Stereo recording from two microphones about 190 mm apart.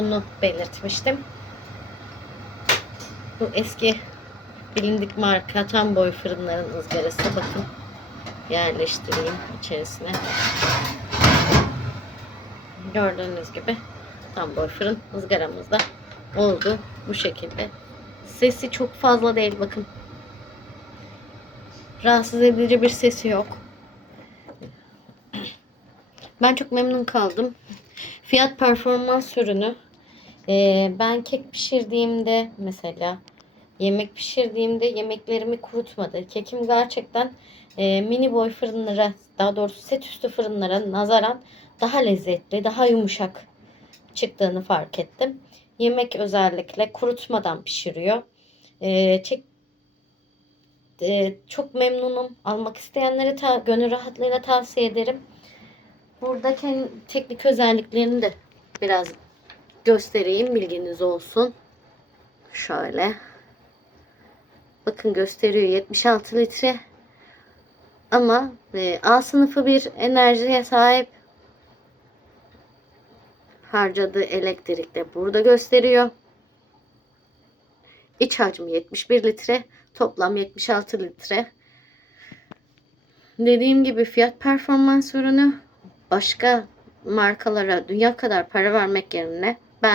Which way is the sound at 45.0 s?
30° left (ahead or behind).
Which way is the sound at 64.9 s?
15° left (ahead or behind).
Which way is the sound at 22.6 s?
40° left (ahead or behind).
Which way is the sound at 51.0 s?
35° left (ahead or behind).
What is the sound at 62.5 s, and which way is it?
Speech, 15° left (ahead or behind).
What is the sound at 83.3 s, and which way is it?
Speech, 20° left (ahead or behind).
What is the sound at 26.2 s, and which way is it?
A woman's voice, 40° left (ahead or behind).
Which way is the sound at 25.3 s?
40° left (ahead or behind).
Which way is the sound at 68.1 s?
15° left (ahead or behind).